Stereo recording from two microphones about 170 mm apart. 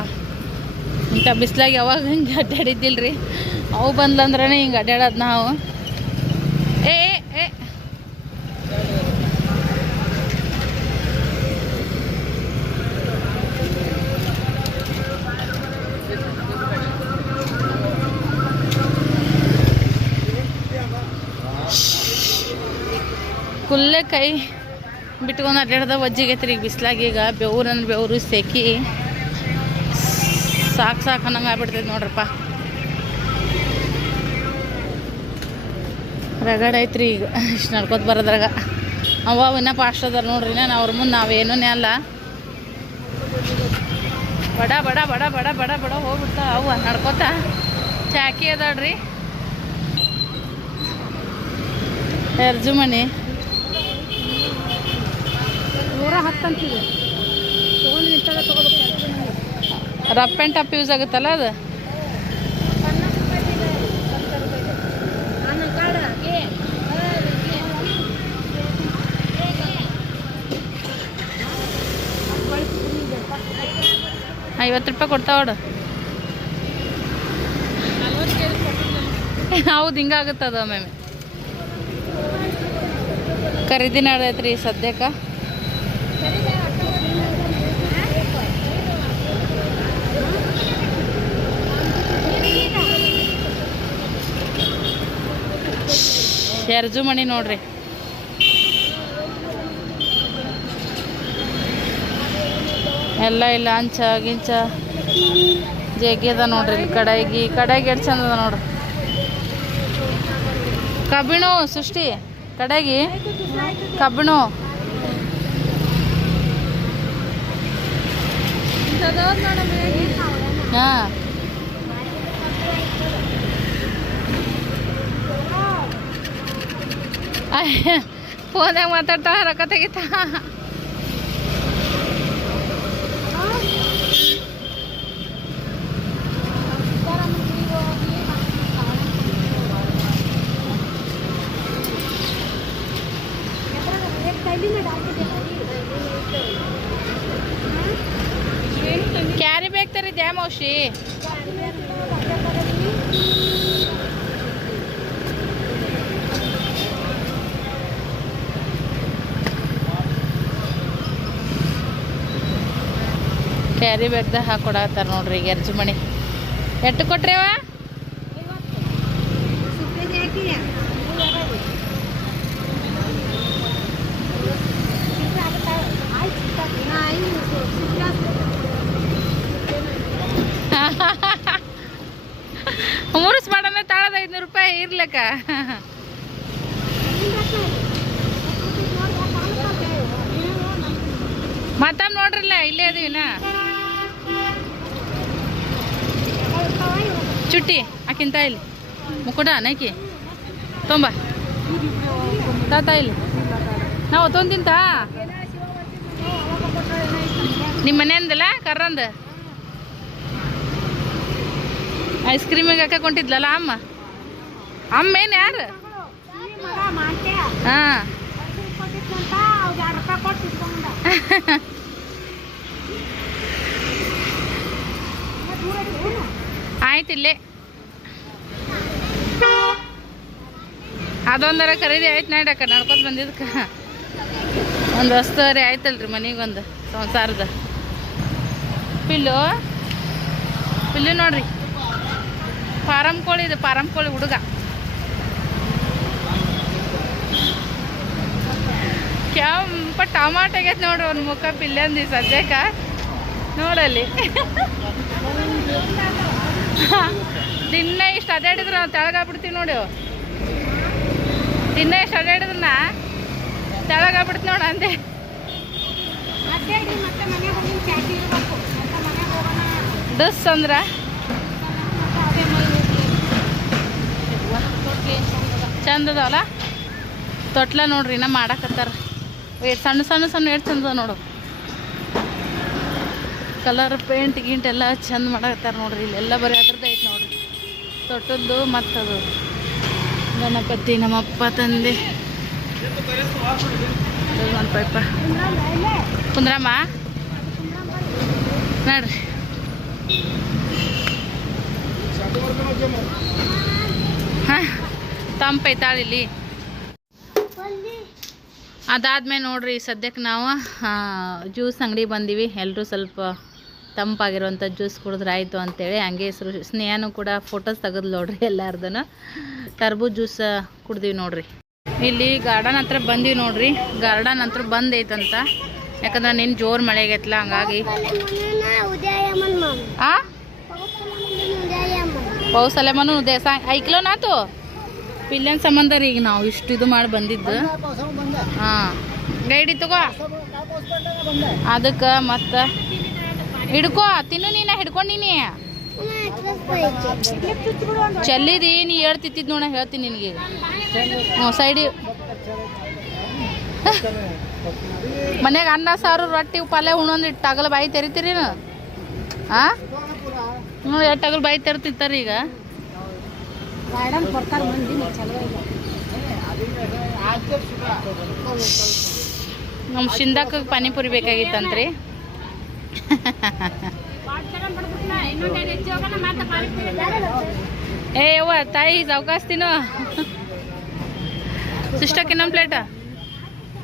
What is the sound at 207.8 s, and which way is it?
Speech, 5° right (ahead or behind).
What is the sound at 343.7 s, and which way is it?
A woman's voice, 15° right (ahead or behind).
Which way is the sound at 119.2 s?
70° right (ahead or behind).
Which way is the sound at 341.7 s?
10° right (ahead or behind).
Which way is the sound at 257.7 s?
5° right (ahead or behind).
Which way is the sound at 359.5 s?
15° right (ahead or behind).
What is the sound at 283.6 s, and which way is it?
Speech, 20° left (ahead or behind).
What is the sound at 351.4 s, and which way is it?
A woman's voice, 20° right (ahead or behind).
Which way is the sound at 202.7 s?
25° left (ahead or behind).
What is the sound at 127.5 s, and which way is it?
Speech, 25° right (ahead or behind).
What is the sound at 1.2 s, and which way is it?
Speech, 35° right (ahead or behind).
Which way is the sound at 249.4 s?
Centre (ahead or behind).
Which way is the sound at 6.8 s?
25° right (ahead or behind).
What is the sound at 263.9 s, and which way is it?
Vehicle, 10° right (ahead or behind).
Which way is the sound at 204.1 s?
35° left (ahead or behind).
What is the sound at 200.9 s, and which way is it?
A woman's voice, 10° right (ahead or behind).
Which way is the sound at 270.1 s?
10° right (ahead or behind).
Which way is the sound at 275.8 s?
5° left (ahead or behind).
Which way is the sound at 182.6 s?
Centre (ahead or behind).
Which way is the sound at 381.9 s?
15° right (ahead or behind).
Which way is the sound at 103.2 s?
10° right (ahead or behind).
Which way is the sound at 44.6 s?
Centre (ahead or behind).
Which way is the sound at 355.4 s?
10° right (ahead or behind).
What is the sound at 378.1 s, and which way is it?
Speech, 25° right (ahead or behind).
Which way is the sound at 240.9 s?
5° left (ahead or behind).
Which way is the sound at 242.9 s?
Centre (ahead or behind).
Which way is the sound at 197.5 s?
25° right (ahead or behind).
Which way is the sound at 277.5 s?
10° left (ahead or behind).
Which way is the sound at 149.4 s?
20° right (ahead or behind).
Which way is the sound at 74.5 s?
5° right (ahead or behind).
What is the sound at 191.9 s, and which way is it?
Speech, 20° right (ahead or behind).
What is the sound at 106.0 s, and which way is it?
Speech, 15° right (ahead or behind).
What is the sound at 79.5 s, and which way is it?
Speech, 35° right (ahead or behind).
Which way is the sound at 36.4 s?
15° right (ahead or behind).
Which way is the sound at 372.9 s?
15° right (ahead or behind).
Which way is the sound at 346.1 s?
40° right (ahead or behind).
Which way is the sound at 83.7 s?
5° right (ahead or behind).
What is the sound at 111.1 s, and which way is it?
Speech, 20° right (ahead or behind).